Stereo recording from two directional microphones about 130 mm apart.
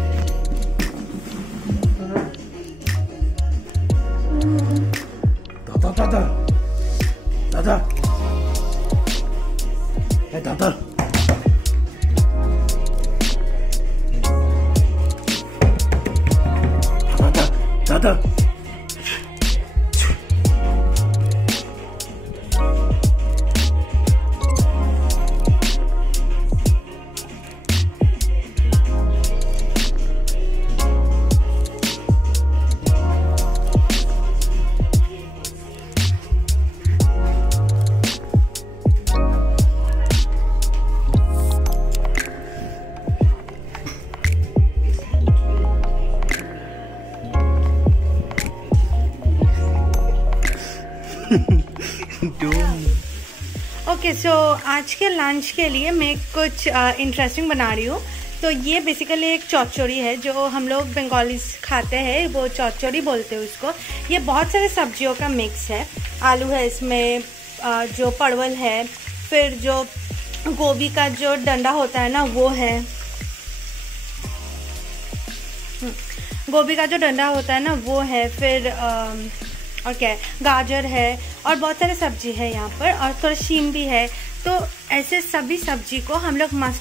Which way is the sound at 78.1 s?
10° left (ahead or behind).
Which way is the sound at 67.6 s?
5° right (ahead or behind).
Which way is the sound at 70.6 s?
15° left (ahead or behind).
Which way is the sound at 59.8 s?
10° left (ahead or behind).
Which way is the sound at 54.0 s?
10° left (ahead or behind).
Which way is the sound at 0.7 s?
Centre (ahead or behind).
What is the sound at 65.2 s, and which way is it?
Sizzle, 5° left (ahead or behind).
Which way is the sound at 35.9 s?
Centre (ahead or behind).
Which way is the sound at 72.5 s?
25° left (ahead or behind).